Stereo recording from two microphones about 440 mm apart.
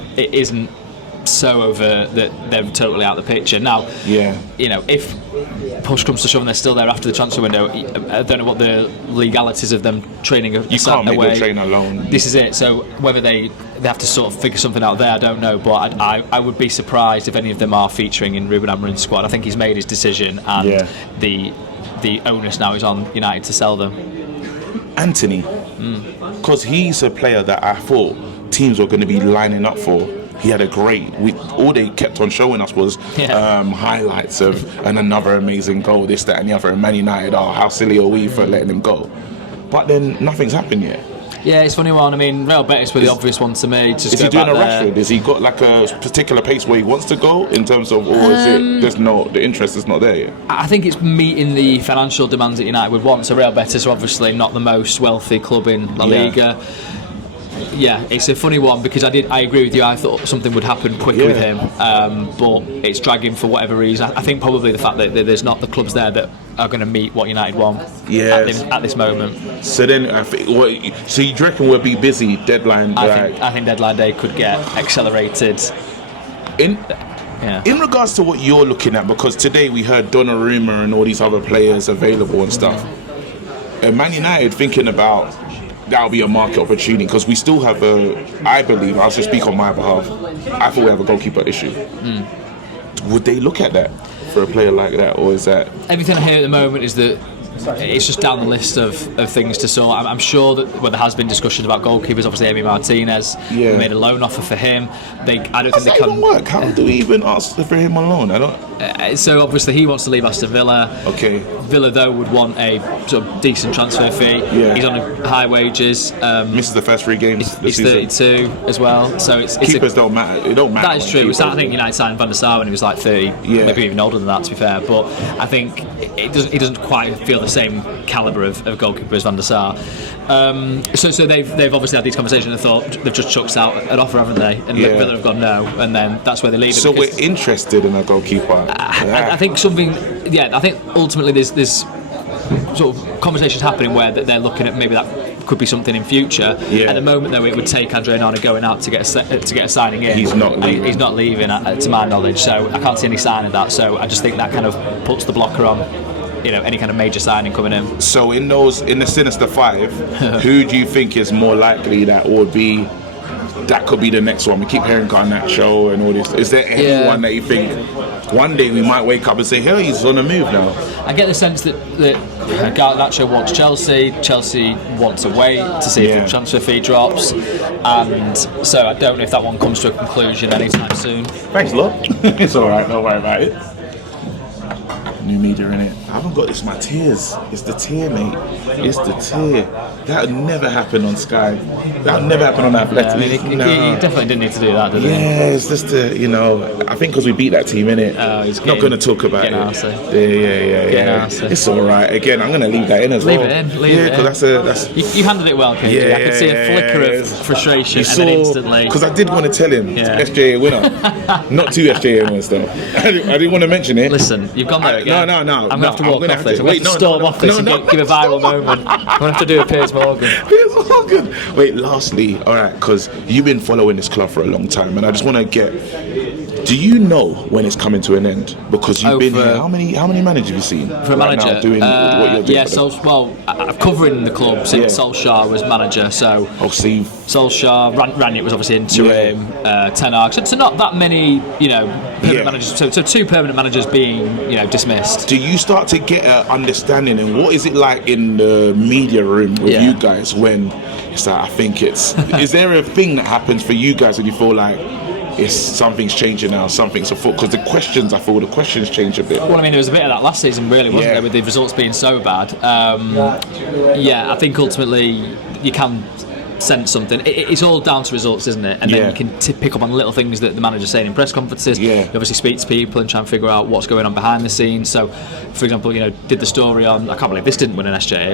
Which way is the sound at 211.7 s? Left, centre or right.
Centre.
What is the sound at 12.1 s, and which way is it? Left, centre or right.
A man's voice, left.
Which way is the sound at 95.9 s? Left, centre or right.
Left.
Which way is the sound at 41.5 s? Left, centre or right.
Left.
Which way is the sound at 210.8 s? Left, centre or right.
Left.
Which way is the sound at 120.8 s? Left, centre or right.
Left.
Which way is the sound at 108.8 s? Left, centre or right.
Left.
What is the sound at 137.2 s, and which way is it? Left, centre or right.
Speech, right.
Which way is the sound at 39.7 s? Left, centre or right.
Right.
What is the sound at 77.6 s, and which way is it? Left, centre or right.
Speech, right.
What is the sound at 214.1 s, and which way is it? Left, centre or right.
Speech, left.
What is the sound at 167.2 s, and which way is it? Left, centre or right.
Speech, right.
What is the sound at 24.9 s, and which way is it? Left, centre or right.
A woman's voice, right.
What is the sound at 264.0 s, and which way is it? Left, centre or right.
Speech, left.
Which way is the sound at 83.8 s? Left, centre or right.
Right.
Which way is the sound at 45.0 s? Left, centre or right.
Right.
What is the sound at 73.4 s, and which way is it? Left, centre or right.
Speech, left.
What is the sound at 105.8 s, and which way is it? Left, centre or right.
A man's voice, right.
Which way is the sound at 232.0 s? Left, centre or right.
Left.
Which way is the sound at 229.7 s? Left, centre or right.
Right.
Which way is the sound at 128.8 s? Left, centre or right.
Left.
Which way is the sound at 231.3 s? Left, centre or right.
Left.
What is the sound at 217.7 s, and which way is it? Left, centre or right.
Speech, left.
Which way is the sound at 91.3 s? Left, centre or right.
Right.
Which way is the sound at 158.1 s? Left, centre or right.
Right.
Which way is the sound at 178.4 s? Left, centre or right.
Left.